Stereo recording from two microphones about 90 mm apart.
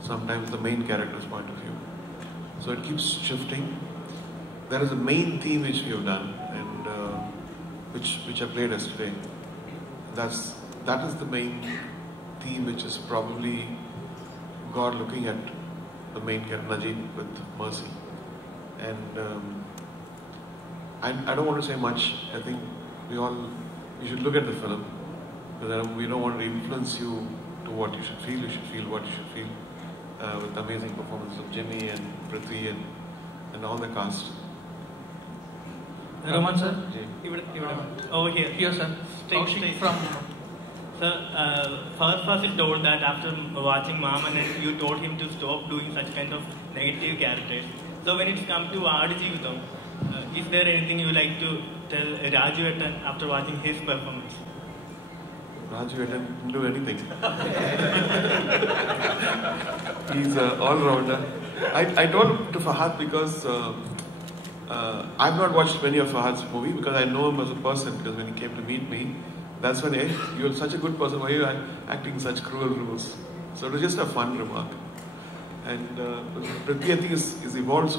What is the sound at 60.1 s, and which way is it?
A man's voice, 25° right (ahead or behind).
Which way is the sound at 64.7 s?
25° right (ahead or behind).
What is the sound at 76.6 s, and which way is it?
A man's voice, 25° right (ahead or behind).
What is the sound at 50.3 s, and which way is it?
A man's voice, 30° right (ahead or behind).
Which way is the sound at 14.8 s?
30° right (ahead or behind).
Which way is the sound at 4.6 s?
25° right (ahead or behind).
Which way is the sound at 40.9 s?
30° right (ahead or behind).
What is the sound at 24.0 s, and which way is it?
A man's voice, 25° right (ahead or behind).